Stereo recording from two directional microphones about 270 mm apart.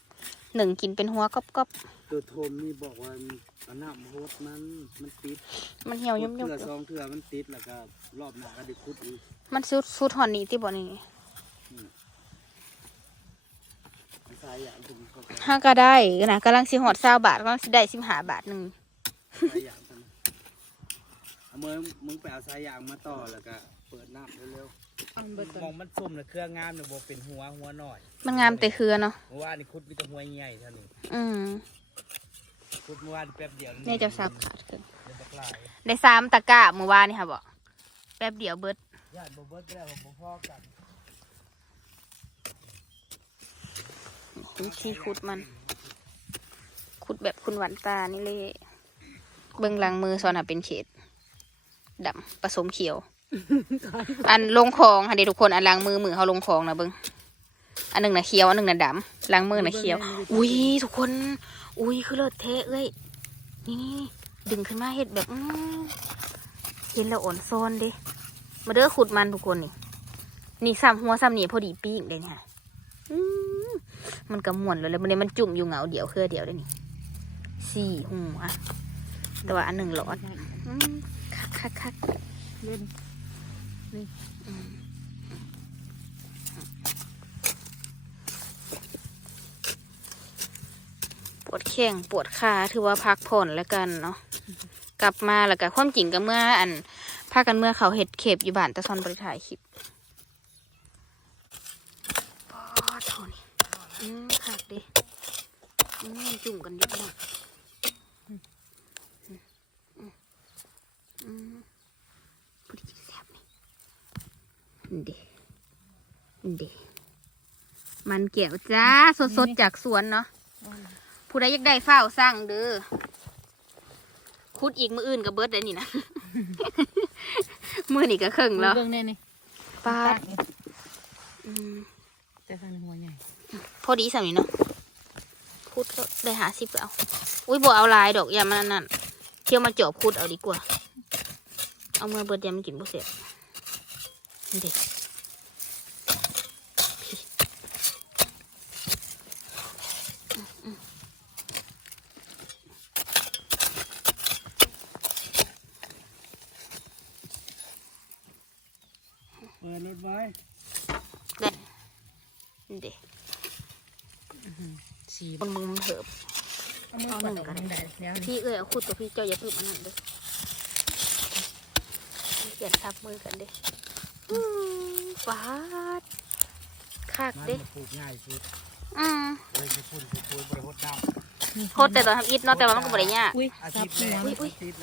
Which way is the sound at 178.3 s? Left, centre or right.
Centre.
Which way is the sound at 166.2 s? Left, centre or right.
Left.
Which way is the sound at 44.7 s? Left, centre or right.
Centre.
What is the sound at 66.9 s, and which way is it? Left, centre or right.
Speech, centre.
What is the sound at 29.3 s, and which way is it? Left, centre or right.
Speech, centre.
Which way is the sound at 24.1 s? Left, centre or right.
Centre.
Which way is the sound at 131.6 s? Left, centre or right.
Centre.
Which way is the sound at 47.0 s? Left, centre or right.
Centre.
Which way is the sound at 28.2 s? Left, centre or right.
Centre.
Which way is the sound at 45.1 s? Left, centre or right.
Centre.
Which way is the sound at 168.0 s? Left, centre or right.
Left.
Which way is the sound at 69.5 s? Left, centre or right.
Centre.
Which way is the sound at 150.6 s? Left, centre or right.
Centre.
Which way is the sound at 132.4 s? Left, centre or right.
Left.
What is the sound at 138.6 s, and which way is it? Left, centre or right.
Speech, centre.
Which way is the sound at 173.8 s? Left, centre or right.
Centre.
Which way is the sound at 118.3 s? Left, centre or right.
Centre.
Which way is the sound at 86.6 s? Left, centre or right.
Centre.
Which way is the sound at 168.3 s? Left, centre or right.
Centre.